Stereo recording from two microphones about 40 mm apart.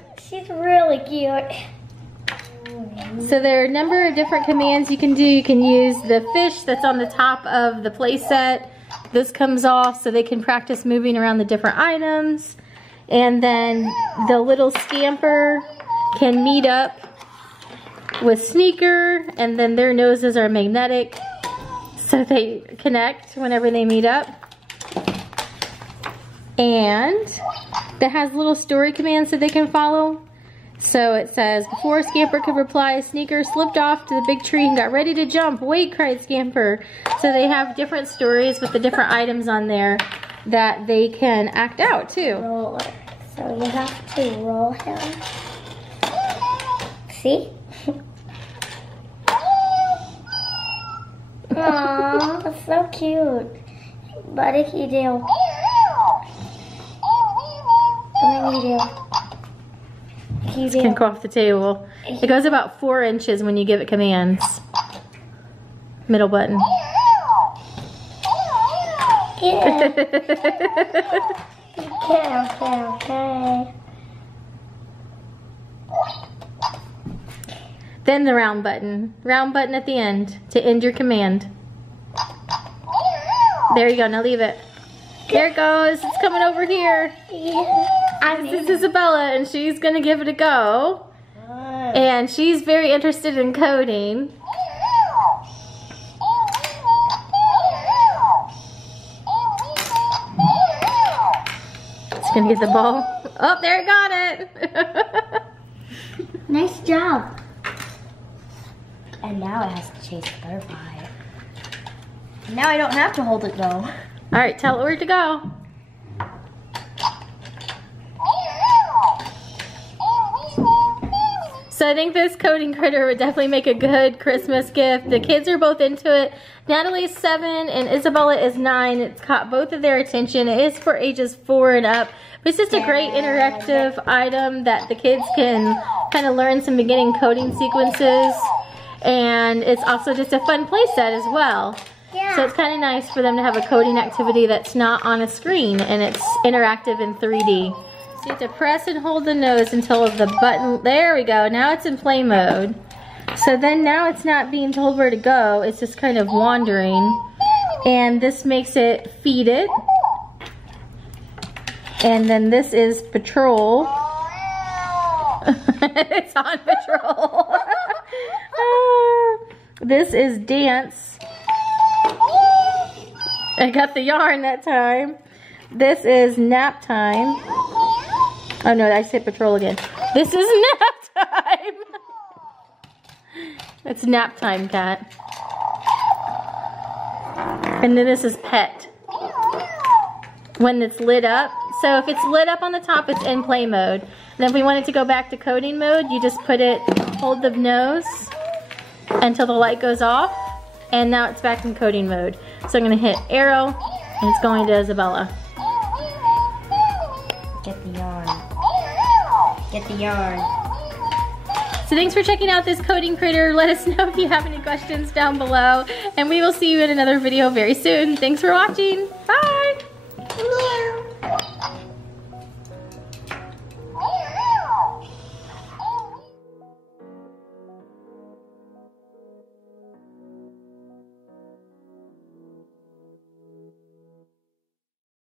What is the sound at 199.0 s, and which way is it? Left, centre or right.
A woman's voice, centre.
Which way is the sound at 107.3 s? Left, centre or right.
Centre.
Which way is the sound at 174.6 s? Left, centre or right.
Right.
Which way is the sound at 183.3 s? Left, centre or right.
Centre.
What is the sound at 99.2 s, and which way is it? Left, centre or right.
Tick, centre.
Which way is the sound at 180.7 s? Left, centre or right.
Right.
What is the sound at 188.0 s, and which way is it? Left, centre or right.
A woman's voice, right.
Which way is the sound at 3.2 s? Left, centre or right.
Right.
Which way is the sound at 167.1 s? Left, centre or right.
Centre.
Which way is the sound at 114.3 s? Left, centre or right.
Centre.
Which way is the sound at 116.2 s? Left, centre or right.
Centre.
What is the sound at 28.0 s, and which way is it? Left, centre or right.
A woman's voice, right.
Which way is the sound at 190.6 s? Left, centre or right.
Right.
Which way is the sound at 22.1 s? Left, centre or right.
Centre.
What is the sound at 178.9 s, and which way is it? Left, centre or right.
A woman's voice, right.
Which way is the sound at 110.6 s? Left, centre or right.
Centre.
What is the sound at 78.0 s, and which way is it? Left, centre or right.
A woman's voice, centre.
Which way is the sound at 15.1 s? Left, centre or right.
Right.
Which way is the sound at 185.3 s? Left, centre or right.
Centre.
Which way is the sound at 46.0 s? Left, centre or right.
Centre.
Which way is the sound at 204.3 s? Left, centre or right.
Centre.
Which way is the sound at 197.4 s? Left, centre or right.
Right.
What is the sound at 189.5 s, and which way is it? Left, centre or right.
Cat, centre.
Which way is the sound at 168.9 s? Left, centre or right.
Centre.